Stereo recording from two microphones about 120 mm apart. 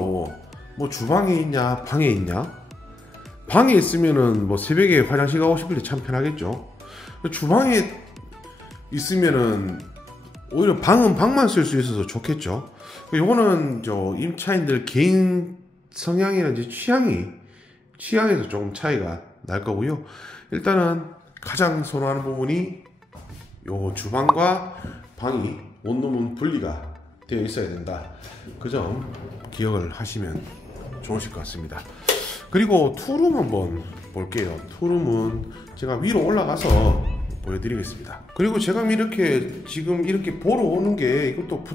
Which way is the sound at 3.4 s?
15° left (ahead or behind).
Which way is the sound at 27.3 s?
45° left (ahead or behind).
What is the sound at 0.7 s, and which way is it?
Speech, 30° left (ahead or behind).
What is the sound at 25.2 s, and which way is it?
Speech, 35° left (ahead or behind).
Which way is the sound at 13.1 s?
15° left (ahead or behind).